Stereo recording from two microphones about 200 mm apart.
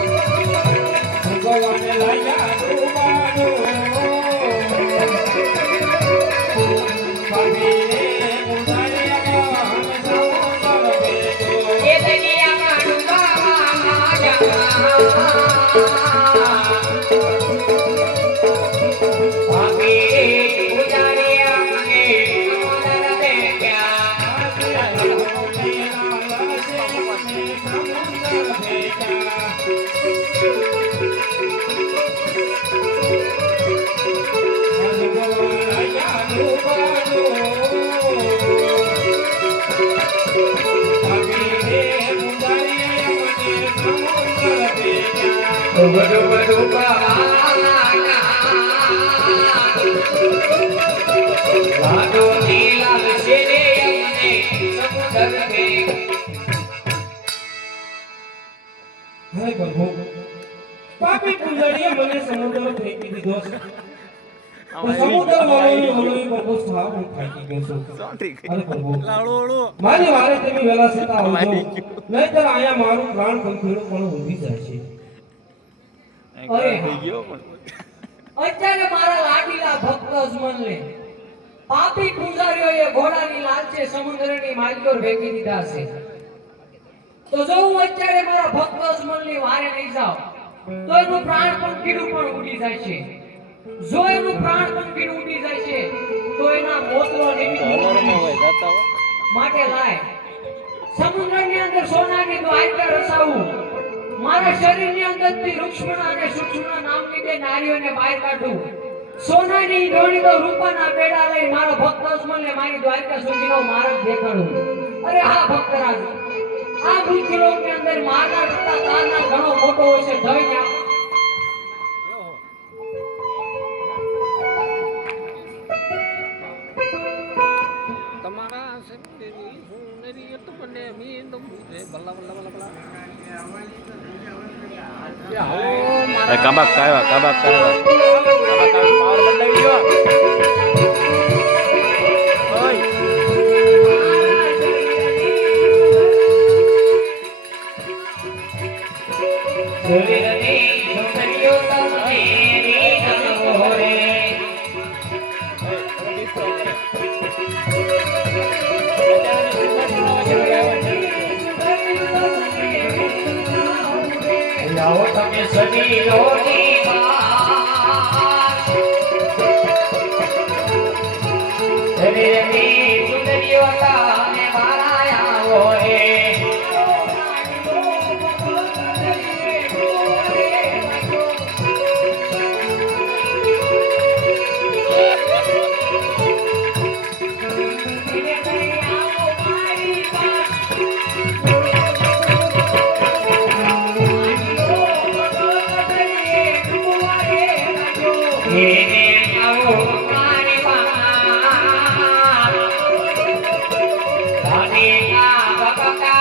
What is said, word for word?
ભગવાને લાયા રૂમાલો પવીરે મુદારિયામાં સૌદર બેજો એ દરિયામાં ડૂબા જા Badu badu pavana, badu nilal sere amne samudar mein. Hai Prabhu, papi punjariya mane samudar ફેંકી દીધો છે. સમુદ્ર વાળોની હોળી પ્રભુ સાવ ફાટી ગયો છે. અરે પ્રભુ, મારી વારે તમે વેલા સેતા આવજો. નહીતર આયા મારું પ્રાણ કંઠેડું પણ ઊંધી જાય છે. અરે અત્યારે મારા લાડીલા ભક્ત અજમલને પાપી પૂજારીઓએ ઘોડાની લાલચે સમુદ્રની માલકોર ભેગી દીધા છે. તો જો હું અત્યારે મારા ભક્ત અજમલની વારે લઈ જાઉં તો એનું પ્રાણ પંખીનું પણ ઉડી જાય છે. જો એનું પ્રાણ પંખીનું ઉડી જાય છે તો એના મોતનો નિમિત્ત માટે લાય સમુદ્રની અંદર સોનાની દ્વારકા રસાવું. મારા શરીરની અંદરથી રૂક્ષ્મણા અને સૂક્ષ્મણા નામની બે નારીઓને બહાર કાઢું. સોનાની ડોળી તો રૂપાના બેડા લઈ મારો ભક્ત અજમલને મારી દ્વારકા સુધીનો માર્ગ દેખાડું. અરે હા ભક્તરાજ, આ મૃત્યુલોકની અંદર મારના કરતા તારના ઘણો મોટો હોય છે. જઈને તમારા શરીરની સુંદરી તો બને મી તો બલ્લા બલ્લા બલ્લા કાબા કાવા કાબા કાવા કાબા કાવા પાવર બદલાવી ગયો. ઓય શરીરની સુંદરીઓ તમારી નમોરે જાઓ તમે સજીરોની વાત શરીરની સુંદરીઓ તમે મારા આવો રે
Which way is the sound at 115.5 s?
35° right (ahead or behind).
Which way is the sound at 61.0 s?
40° right (ahead or behind).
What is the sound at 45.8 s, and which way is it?
Music, 45° right (ahead or behind).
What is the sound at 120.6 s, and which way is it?
Music, 35° right (ahead or behind).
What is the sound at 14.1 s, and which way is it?
Music, 45° right (ahead or behind).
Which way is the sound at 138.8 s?
20° right (ahead or behind).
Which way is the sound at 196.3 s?
40° right (ahead or behind).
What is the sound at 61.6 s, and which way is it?
A man's voice, 40° right (ahead or behind).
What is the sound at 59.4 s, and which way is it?
Music, 45° right (ahead or behind).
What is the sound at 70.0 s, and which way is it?
A man's voice, 35° right (ahead or behind).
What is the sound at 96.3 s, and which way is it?
Speech, 35° right (ahead or behind).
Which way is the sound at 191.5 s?
40° right (ahead or behind).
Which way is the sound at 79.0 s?
40° right (ahead or behind).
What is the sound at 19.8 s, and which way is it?
Music, 45° right (ahead or behind).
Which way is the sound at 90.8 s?
40° right (ahead or behind).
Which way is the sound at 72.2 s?
35° right (ahead or behind).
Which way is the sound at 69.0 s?
60° right (ahead or behind).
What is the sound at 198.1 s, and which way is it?
Music, 45° right (ahead or behind).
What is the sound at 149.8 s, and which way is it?
Music, 40° right (ahead or behind).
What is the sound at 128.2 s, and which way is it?
Music, 55° right (ahead or behind).